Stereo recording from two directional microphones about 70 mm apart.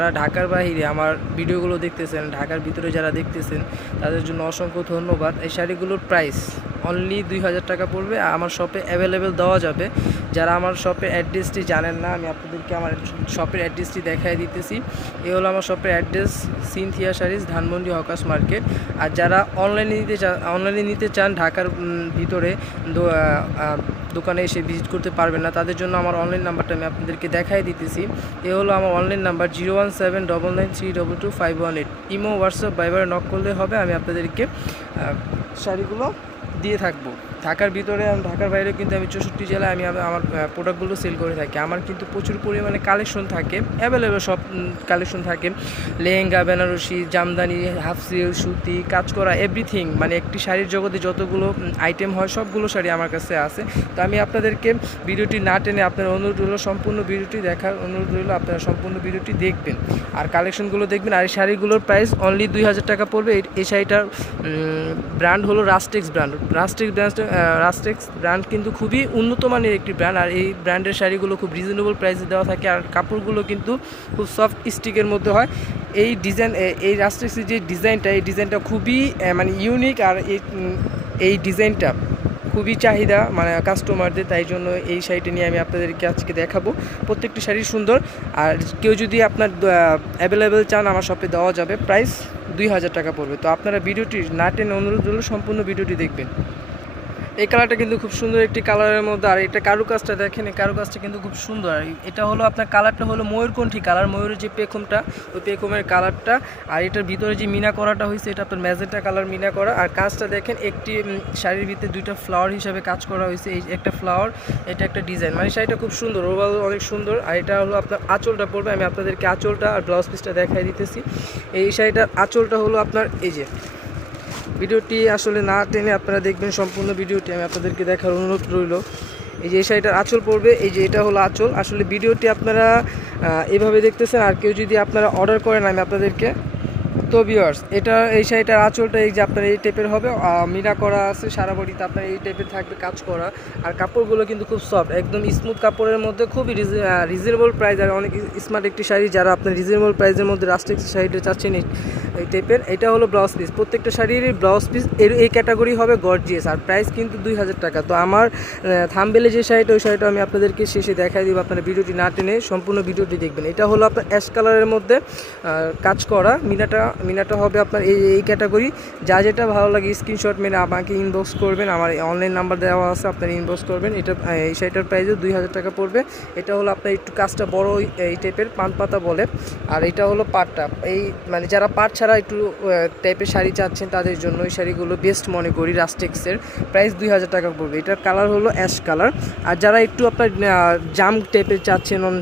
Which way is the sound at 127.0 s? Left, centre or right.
Left.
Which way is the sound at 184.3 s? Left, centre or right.
Left.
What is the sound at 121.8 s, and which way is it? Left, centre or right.
Speech, left.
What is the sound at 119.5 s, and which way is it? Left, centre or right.
Speech, left.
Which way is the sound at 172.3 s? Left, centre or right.
Left.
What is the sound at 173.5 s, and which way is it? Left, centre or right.
Speech, left.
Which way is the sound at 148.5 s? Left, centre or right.
Left.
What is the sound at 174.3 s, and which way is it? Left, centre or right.
Speech, left.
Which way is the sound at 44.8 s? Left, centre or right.
Left.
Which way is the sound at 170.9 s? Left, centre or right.
Left.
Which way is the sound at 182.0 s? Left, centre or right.
Left.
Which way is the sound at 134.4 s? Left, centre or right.
Left.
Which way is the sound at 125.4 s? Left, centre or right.
Left.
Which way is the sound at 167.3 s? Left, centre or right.
Left.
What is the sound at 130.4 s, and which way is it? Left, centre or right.
Speech, centre.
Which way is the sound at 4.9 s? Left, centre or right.
Centre.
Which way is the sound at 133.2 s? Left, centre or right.
Left.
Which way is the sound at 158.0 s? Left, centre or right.
Left.